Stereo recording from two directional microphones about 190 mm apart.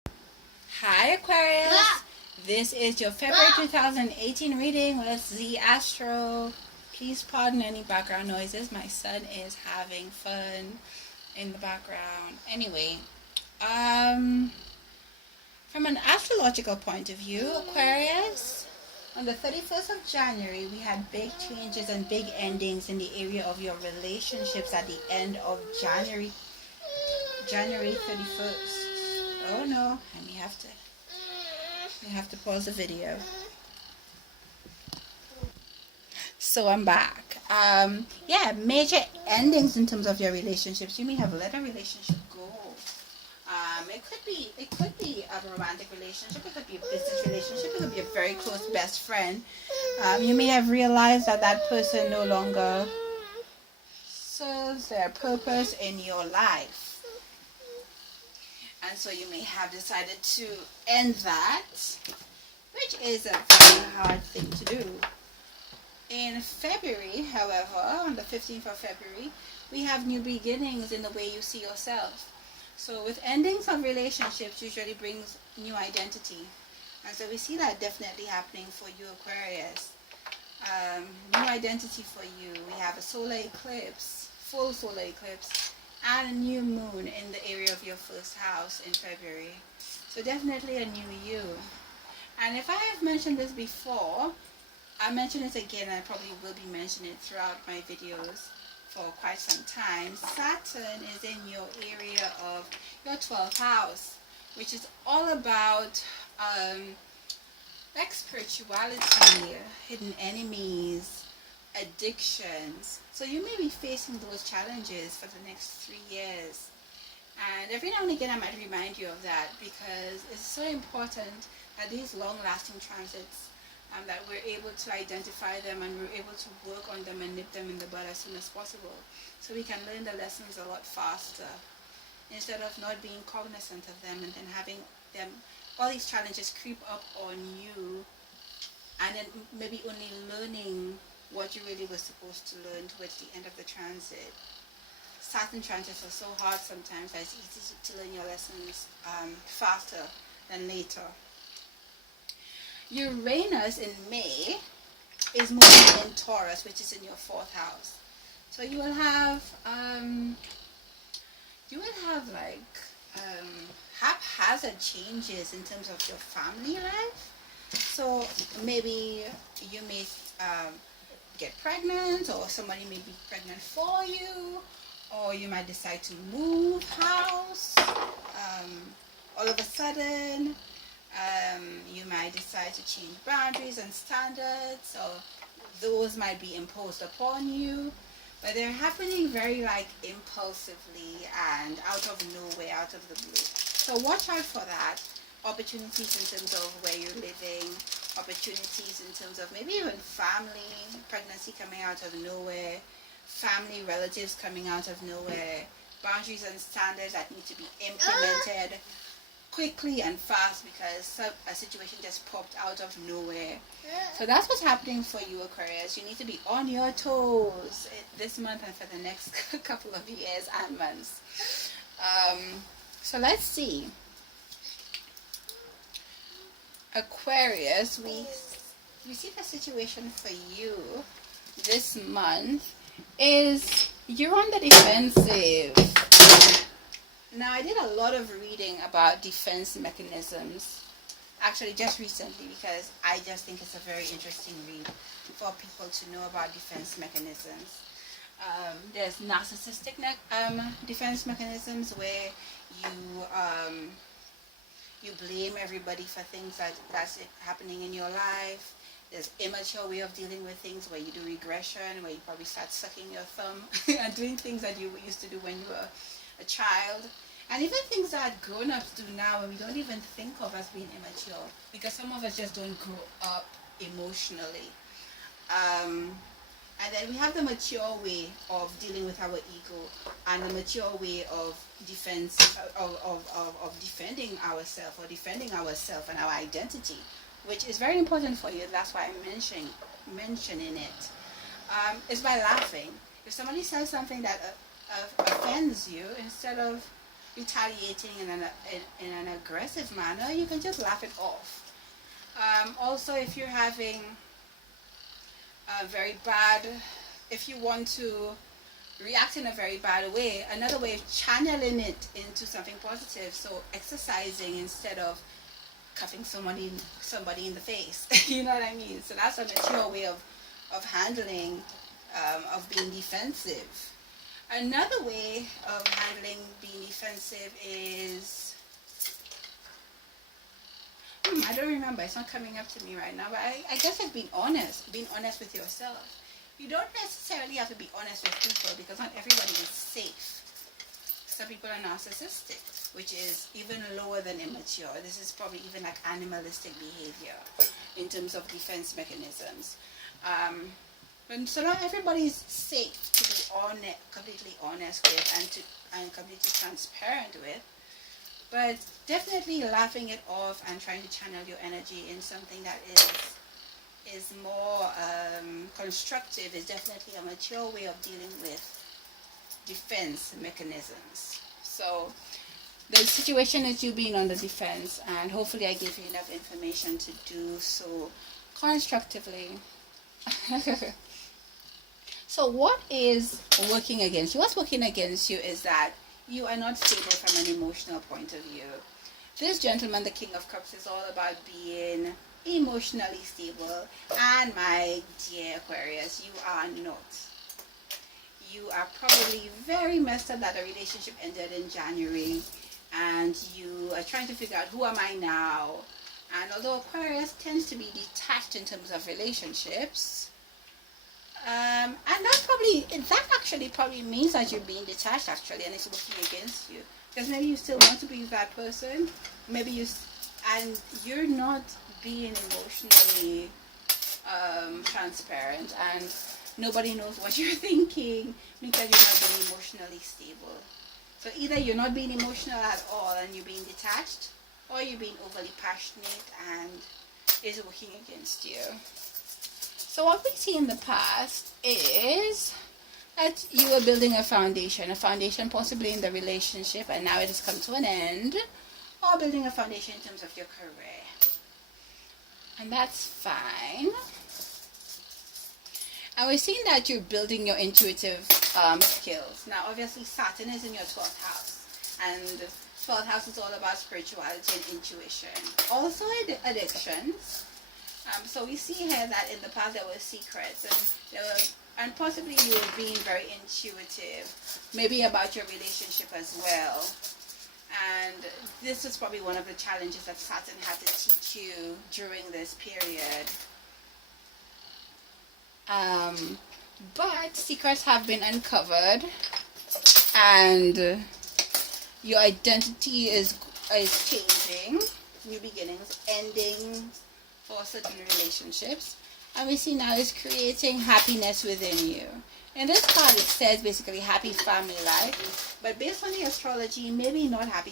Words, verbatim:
Hi Aquarius, yeah. This is your February two thousand eighteen reading with Z Astro. Please pardon any background noises. My son is having fun in the background. Anyway, um, from an astrological point of view, Aquarius, on the thirty-first of January, we had big changes and big endings in the area of your relationships at the end of January, January thirty-first. Oh no, and we have to, we have to pause the video. So I'm back. Um, yeah, major endings in terms of your relationships. You may have let a relationship go. Um, it could be, it could be a romantic relationship. It could be a business relationship. It could be a very close best friend. Um, you may have realized that that person no longer serves their purpose in your life. And so you may have decided to end that, which is a very hard thing to do. In February, however, on the fifteenth of February, we have new beginnings in the way you see yourself. So with endings of relationships usually brings new identity. And so we see that definitely happening for you, Aquarius. Um, new identity for you. We have a solar eclipse, full solar eclipse, and a new moon in the area of your first house in February. So definitely a new you. And if I have mentioned this before, I mention it again, and I probably will be mentioning it throughout my videos for quite some time. Saturn is in your area of your twelfth house, which is all about um, like spirituality, hidden enemies, addictions. So you may be facing those challenges for the next three years. And every now and again I might remind you of that, because it's so important that these long-lasting transits, um, that we're able to identify them and we're able to work on them and nip them in the bud as soon as possible, so we can learn the lessons a lot faster, instead of not being cognizant of them and then having them, all these challenges creep up on you, and then maybe only learning what you really were supposed to learn towards the end of the transit. Saturn transits are so hard sometimes that it's easy to learn your lessons um, faster than later. Uranus in May is moving in Taurus, which is in your fourth house. So you will have, um, you will have like um, haphazard changes in terms of your family life. So maybe you may um, get pregnant, or somebody may be pregnant for you, or you might decide to move house um, all of a sudden. Um, you might decide to change boundaries and standards, so those might be imposed upon you, but they're happening very like impulsively and out of nowhere, out of the blue. So watch out for that. Opportunities in terms of where you're living, opportunities in terms of maybe even family, pregnancy coming out of nowhere, family relatives coming out of nowhere, boundaries and standards that need to be implemented quickly and fast because a situation just popped out of nowhere. So that's what's happening for you, Aquarius. You need to be on your toes this month and for the next couple of years and months. Um, so let's see. Aquarius, we we see the situation for you this month is you're on the defensive. Now, I did a lot of reading about defense mechanisms, actually just recently, because I just think it's a very interesting read for people to know about defense mechanisms. Um, there's narcissistic um, defense mechanisms where you um, You blame everybody for things that, that's happening in your life. There's immature way of dealing with things where you do regression, where you probably start sucking your thumb and doing things that you used to do when you were a child. And even things that grown-ups do now and we don't even think of as being immature, because some of us just don't grow up emotionally. Um, and then we have the mature way of dealing with our ego and the mature way of defense, of, of, of, of defending ourselves or defending ourselves and our identity, which is very important for you. That's why I'm mentioning, mentioning it. Um, it's by laughing. If somebody says something that uh, uh, offends you, instead of retaliating in an, in, in an aggressive manner, you can just laugh it off. Um, also, if you're having a very bad, if you want to react in a very bad way, another way of channeling it into something positive, so exercising instead of cuffing somebody, somebody in the face. You know what I mean? So that's a mature way of, of handling, um, of being defensive. Another way of handling being defensive is, hmm, I don't remember, it's not coming up to me right now, but I, I guess it's being honest, being honest with yourself. You don't necessarily have to be honest with people because not everybody is safe. Some people are narcissistic, which is even lower than immature. This is probably even like animalistic behavior in terms of defense mechanisms. Um, And so not everybody is safe to be honest, completely honest with and to and completely transparent with, but definitely laughing it off and trying to channel your energy in something that is is more um, constructive is definitely a mature way of dealing with defense mechanisms. So the situation is you being on the defense, and hopefully I gave you enough information to do so constructively. So what is working against you? What's working against you is that you are not stable from an emotional point of view. This gentleman, the King of Cups, is all about being emotionally stable. And my dear Aquarius, you are not. You are probably very messed up that a relationship ended in January. And you are trying to figure out, who am I now? And although Aquarius tends to be detached in terms of relationships, Um, and that probably, that actually probably means that you're being detached actually, and it's working against you. Because maybe you still want to be that person, maybe you, and you're not being emotionally um, transparent, and nobody knows what you're thinking because you're not being emotionally stable. So either you're not being emotional at all and you're being detached, or you're being overly passionate and it's working against you. So what we see in the past is that you were building a foundation, a foundation possibly in the relationship, and now it has come to an end, or building a foundation in terms of your career. And that's fine. And we're seeing that you're building your intuitive um, skills. Now obviously Saturn is in your twelfth house, and twelfth house is all about spirituality and intuition. Also addictions. Um, so we see here that in the past there were secrets, and there were, and possibly you were being very intuitive, maybe about your relationship as well. And this is probably one of the challenges that Saturn had to teach you during this period. Um, but secrets have been uncovered, and your identity is is changing, new beginnings, endings for certain relationships, and we see now is creating happiness within you. In this card it says basically happy family life, but based on the astrology, maybe not happy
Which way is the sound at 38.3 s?
Centre (ahead or behind).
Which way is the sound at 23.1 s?
45° left (ahead or behind).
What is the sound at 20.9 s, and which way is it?
A woman's voice, 50° left (ahead or behind).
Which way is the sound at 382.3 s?
40° right (ahead or behind).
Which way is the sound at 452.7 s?
45° right (ahead or behind).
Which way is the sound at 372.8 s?
40° right (ahead or behind).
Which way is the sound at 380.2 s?
40° right (ahead or behind).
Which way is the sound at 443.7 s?
50° right (ahead or behind).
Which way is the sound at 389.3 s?
50° right (ahead or behind).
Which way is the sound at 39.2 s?
15° right (ahead or behind).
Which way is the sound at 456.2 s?
50° right (ahead or behind).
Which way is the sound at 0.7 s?
35° left (ahead or behind).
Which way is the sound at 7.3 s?
40° left (ahead or behind).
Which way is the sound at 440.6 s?
40° right (ahead or behind).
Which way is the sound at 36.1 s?
45° right (ahead or behind).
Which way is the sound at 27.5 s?
45° left (ahead or behind).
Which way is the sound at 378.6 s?
50° right (ahead or behind).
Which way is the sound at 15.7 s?
40° left (ahead or behind).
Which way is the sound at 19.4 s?
45° left (ahead or behind).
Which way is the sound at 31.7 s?
40° left (ahead or behind).